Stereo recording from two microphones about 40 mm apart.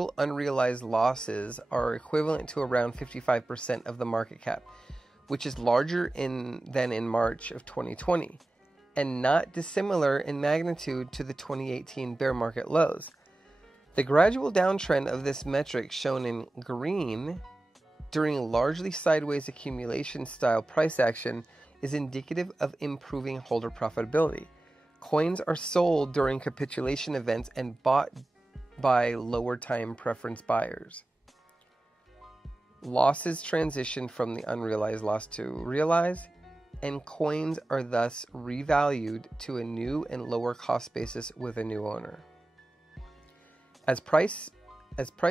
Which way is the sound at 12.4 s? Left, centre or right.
Left.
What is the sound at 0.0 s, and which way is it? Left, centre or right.
Speech, centre.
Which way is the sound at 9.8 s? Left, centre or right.
Centre.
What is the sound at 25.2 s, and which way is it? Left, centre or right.
Speech, left.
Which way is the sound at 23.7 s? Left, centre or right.
Centre.